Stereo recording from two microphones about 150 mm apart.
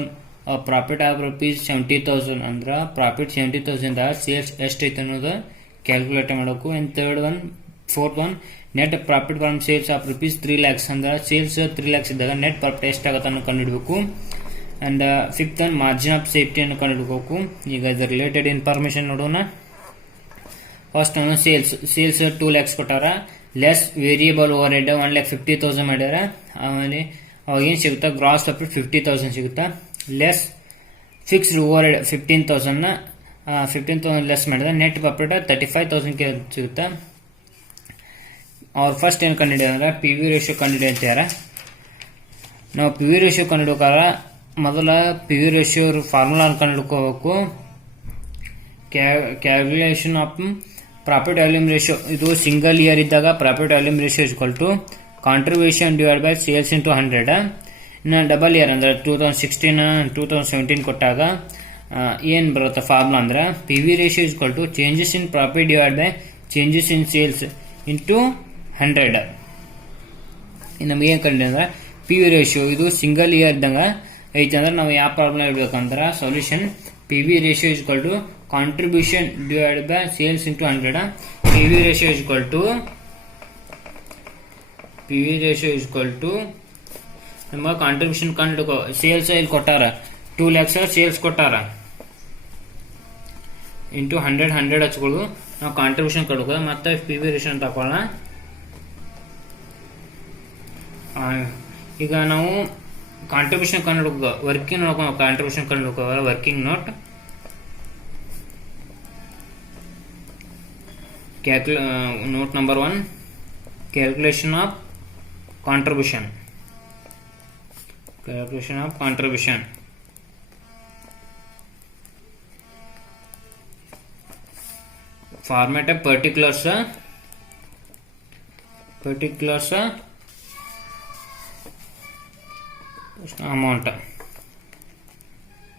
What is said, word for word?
Profit of rupees seventy thousand ಅಂದ್ರೆ profit seventy thousand sales ಎಷ್ಟೈತೆ ಅನ್ನೋದು ಕ್ಯಾಲ್ಕುಲೇಟ್ ಮಾಡಬೇಕು. And third one fourth one net profit from sales of rupees three lakhs ಅಂದ್ರೆ sales three lakhs ಇದ್ದಾಗ net profit ಎಷ್ಟಾಗತ್ತೆ ಅನ್ನೋ ಕಂಡುಹಿಡಬೇಕು. And fifth one margin of ಸೇಫ್ಟಿಯನ್ನು ಕಂಡುಹಿಡಬೇಕು. ಈಗ ಇದರ ರಿಲೇಟೆಡ್ ಇನ್ಫಾರ್ಮೇಶನ್ ನೋಡೋಣ. First one sales sales two lakhs ಕೊಟ್ಟಾರ, less variable over head one lac fifty thousand ಮಾಡ್ಯಾರ. ಆಮೇಲೆ ಅವಾಗ ಏನು ಸಿಗುತ್ತಾ ಗ್ರಾಸ್ ಪ್ರಾಫಿಟ್ ಫಿಫ್ಟಿ ತೌಸಂಡ್ ಸಿಗುತ್ತಾ. Less fixed over head fifteen ತೌಸಂಡ್ನ fifteen thousand less ಮಾಡಿದ್ರೆ net profit thirty five thousand ಸಿಗುತ್ತಾ. ಅವ್ರು ಫಸ್ಟ್ ಏನು ಕಂಡುಹಿಡಿಯೋದ್ರೆ ಪಿ ವಿ ರೇಷಿಯೋ ಕಂಡುಹಿಡಿ ಅಂತಾರ. ನಾವು ಪಿ ವಿ ರೇಷಿಯೋ ಕಂಡುಹಿಡ್ಬೇಕಾರ ಮೊದಲ P V ratio formula ಕಂಡುಹಿಡ್ಕೋಬೇಕು. Calculation of profit volume ratio, ಇದು single year ಇದ್ದಾಗ profit volume ratio is equal to contribution divide by sales into hundred. ಇನ್ನು double year ಅಂದ್ರೆ two thousand sixteen two thousand seventeen ಕೊಟ್ಟಾಗ ಏನು ಬರುತ್ತೆ formula ಅಂದ್ರೆ P V ratio is equal to changes in profit divide by changes in sales into hundred. ನಮ್ಗೆ ಏನು ಕಂಡು ಅಂದ್ರೆ ಪಿ ವಿ ರೇಷಿಯೋ ಇದು ಸಿಂಗಲ್ ಇಯರ್ ಇದ್ದಂಗ ಐತೆ ಅಂದ್ರೆ ನಾವು ಯಾವ problem ಇಡ್ಬೇಕಂದ್ರೆ solution P V ratio is equal to contribution divide by sales into hundred. P V ratio is equal to P V ratio is equal to ನಮ್ಗೆ ಕಾಂಟ್ರಿಬ್ಯೂಷನ್ ಕಂಡು ಸೇಲ್ಸ್ ಇಲ್ಲಿ ಕೊಟ್ಟಾರ ಟೂ ಲ್ಯಾಕ್ಸ್ ಸೇಲ್ಸ್ ಕೊಟ್ಟಾರ ಇಂಟು ಹಂಡ್ರೆಡ್ ಹಂಡ್ರೆಡ್ ಹಚ್ಕೊಳ್ಳು ನಾವು ಕಾಂಟ್ರಿಬ್ಯೂಷನ್ ಕೊಡ್ಕೋ ಮತ್ತೆ P V ratio ಅಂತ ಹಾಕೊಳ್ಳೋಣ. ಈಗ ನಾವು ಕಾಂಟ್ರಿಬ್ಯೂಷನ್ ಕಂಡು ವರ್ಕಿಂಗ್ ನೋಡ್ಕೊ ಕಾಂಟ್ರಿಬ್ಯೂಷನ್ ಕಂಡು working note ಕ್ಯಾಲ್ಕುಲೇ note number one calculation of contribution calculation of contribution format of particulars particulars amount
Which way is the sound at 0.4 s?
90° right.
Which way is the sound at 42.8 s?
65° right (ahead or behind).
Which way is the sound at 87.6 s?
20° right (ahead or behind).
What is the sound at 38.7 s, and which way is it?
Speech, 75° right (ahead or behind).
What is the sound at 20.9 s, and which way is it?
Speech, 80° right.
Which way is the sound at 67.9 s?
70° right (ahead or behind).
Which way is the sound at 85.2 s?
20° right (ahead or behind).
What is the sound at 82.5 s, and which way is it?
Speech, 20° right (ahead or behind).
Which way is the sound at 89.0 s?
80° right.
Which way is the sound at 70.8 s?
70° right (ahead or behind).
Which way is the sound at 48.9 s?
65° right (ahead or behind).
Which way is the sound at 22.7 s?
70° right (ahead or behind).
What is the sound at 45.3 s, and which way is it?
Speech, 70° right (ahead or behind).